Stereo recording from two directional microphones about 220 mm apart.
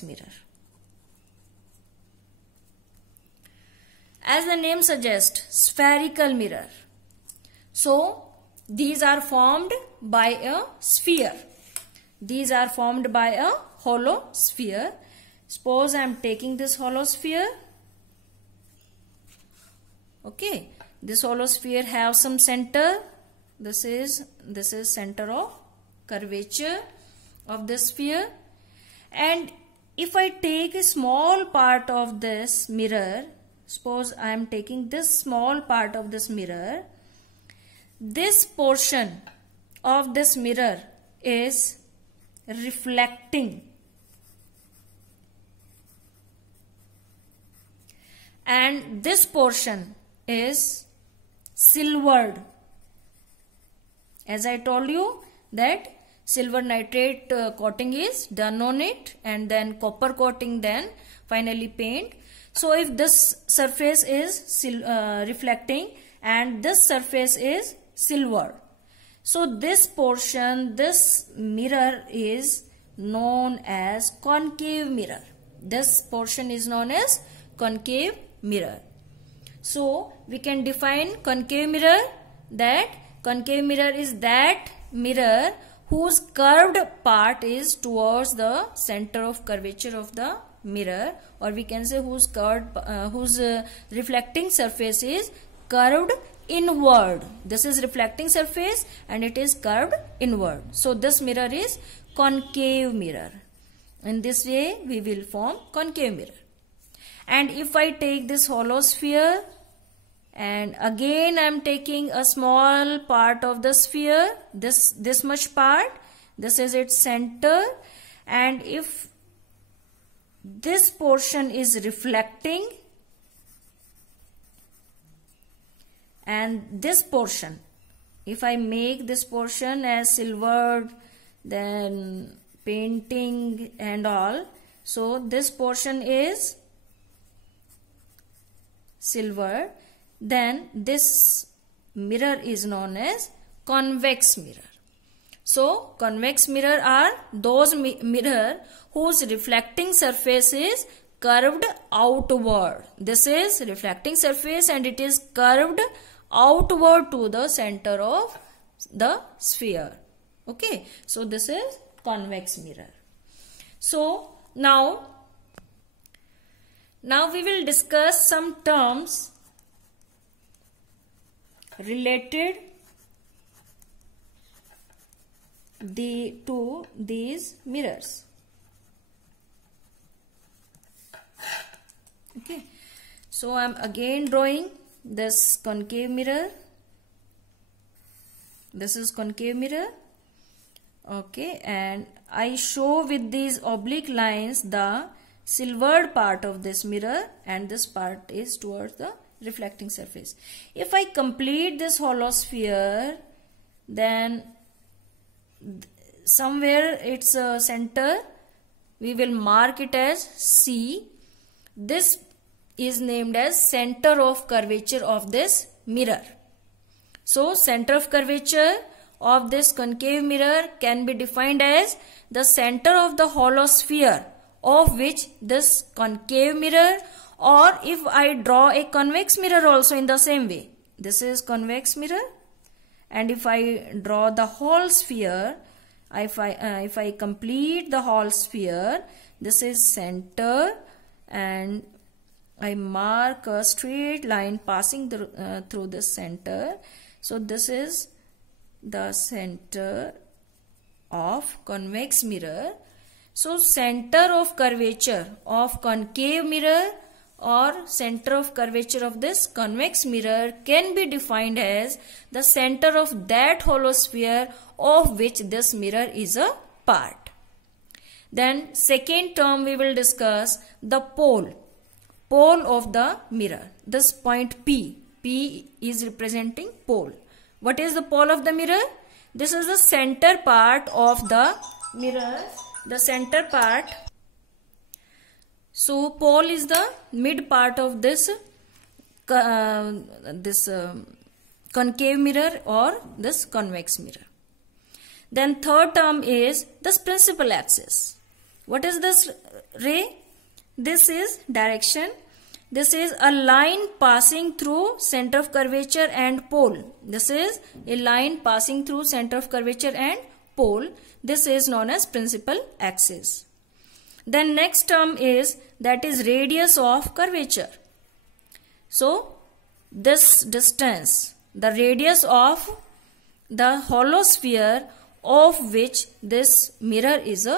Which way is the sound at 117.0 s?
45° right (ahead or behind).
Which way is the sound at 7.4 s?
40° right (ahead or behind).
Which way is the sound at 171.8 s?
30° right (ahead or behind).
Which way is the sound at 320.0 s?
45° right (ahead or behind).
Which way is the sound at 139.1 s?
45° right (ahead or behind).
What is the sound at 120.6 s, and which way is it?
A woman's voice, 40° right (ahead or behind).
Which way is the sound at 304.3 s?
45° right (ahead or behind).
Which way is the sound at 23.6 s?
40° right (ahead or behind).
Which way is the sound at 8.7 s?
40° right (ahead or behind).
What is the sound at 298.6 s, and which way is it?
A woman's voice, 45° right (ahead or behind).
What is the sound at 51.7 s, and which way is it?
Speech, 40° right (ahead or behind).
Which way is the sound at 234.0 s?
45° right (ahead or behind).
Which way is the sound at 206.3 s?
40° right (ahead or behind).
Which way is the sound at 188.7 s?
40° right (ahead or behind).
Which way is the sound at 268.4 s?
40° right (ahead or behind).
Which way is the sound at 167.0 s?
40° right (ahead or behind).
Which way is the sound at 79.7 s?
35° right (ahead or behind).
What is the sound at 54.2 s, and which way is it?
A woman's voice, 40° right (ahead or behind).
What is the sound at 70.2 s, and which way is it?
A woman's voice, 40° right (ahead or behind).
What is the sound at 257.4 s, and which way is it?
A woman's voice, 40° right (ahead or behind).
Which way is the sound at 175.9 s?
35° right (ahead or behind).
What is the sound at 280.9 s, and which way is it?
A woman's voice, 45° right (ahead or behind).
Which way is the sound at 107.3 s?
45° right (ahead or behind).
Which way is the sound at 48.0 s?
40° right (ahead or behind).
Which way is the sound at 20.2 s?
45° right (ahead or behind).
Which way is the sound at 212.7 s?
40° right (ahead or behind).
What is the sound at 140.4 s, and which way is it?
A woman's voice, 45° right (ahead or behind).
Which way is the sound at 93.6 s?
40° right (ahead or behind).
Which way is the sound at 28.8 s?
40° right (ahead or behind).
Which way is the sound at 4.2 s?
45° right (ahead or behind).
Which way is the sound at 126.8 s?
40° right (ahead or behind).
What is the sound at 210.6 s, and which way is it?
A woman's voice, 40° right (ahead or behind).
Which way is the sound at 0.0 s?
40° right (ahead or behind).